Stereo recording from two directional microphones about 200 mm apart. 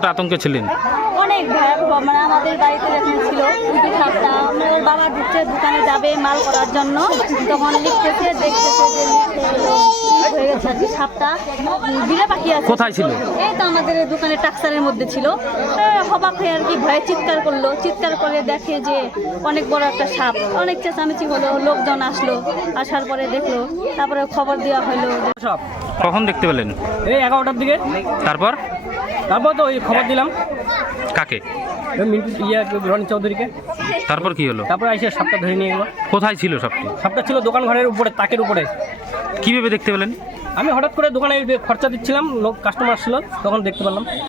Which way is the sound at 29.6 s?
30° right (ahead or behind).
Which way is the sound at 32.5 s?
25° right (ahead or behind).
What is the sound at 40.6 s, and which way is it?
Speech, 30° right (ahead or behind).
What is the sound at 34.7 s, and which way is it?
Speech, 25° right (ahead or behind).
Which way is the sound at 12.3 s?
10° right (ahead or behind).